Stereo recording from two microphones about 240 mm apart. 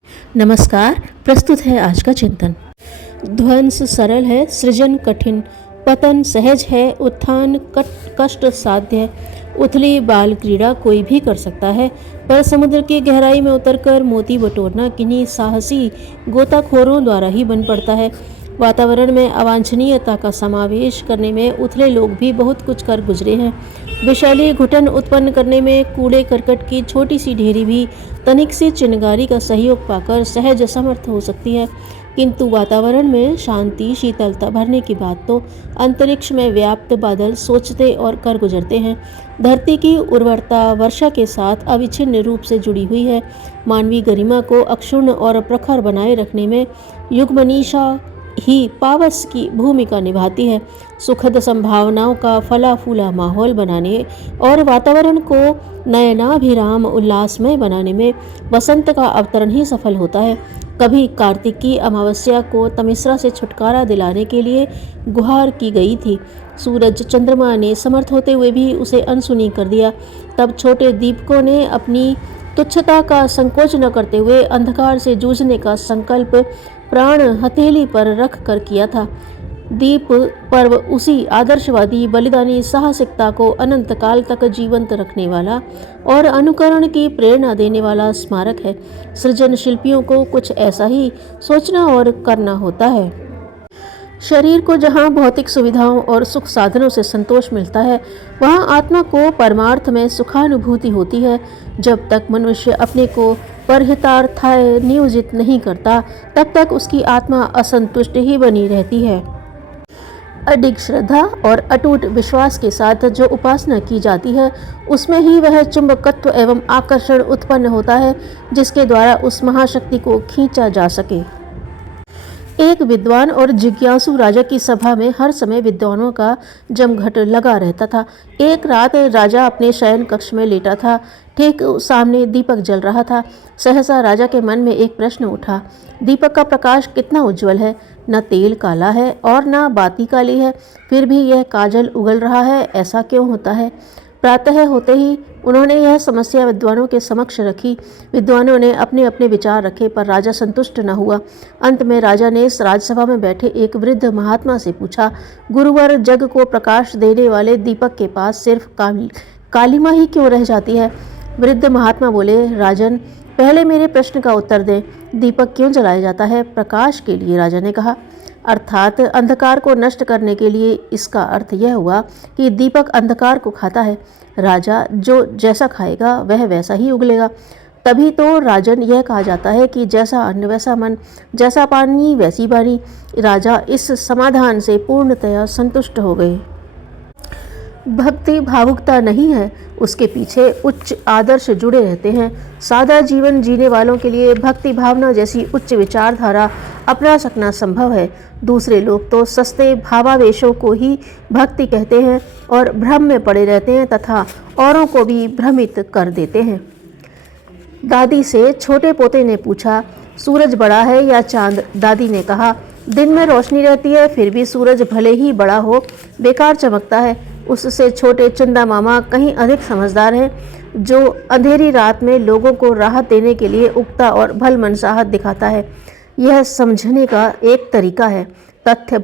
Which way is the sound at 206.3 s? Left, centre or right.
Centre.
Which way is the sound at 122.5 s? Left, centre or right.
Right.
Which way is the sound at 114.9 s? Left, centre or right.
Centre.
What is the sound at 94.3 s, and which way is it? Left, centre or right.
Speech, right.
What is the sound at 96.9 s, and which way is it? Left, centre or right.
Speech, centre.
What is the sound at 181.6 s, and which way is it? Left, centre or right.
A woman's voice, centre.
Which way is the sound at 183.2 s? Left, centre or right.
Centre.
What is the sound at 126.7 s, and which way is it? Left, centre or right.
A woman's voice, centre.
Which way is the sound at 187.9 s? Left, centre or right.
Centre.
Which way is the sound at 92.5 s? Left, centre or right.
Right.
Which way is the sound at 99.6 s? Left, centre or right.
Right.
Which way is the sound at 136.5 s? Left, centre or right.
Centre.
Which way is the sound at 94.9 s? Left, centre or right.
Centre.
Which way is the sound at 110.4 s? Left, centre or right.
Centre.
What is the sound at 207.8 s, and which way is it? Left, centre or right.
A woman's voice, centre.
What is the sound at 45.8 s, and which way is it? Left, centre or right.
Speech, right.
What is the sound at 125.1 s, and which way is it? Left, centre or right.
Speech, centre.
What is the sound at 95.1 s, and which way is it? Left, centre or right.
Speech, centre.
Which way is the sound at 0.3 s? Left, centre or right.
Right.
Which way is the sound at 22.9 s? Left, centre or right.
Right.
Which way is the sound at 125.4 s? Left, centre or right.
Centre.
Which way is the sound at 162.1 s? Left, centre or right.
Centre.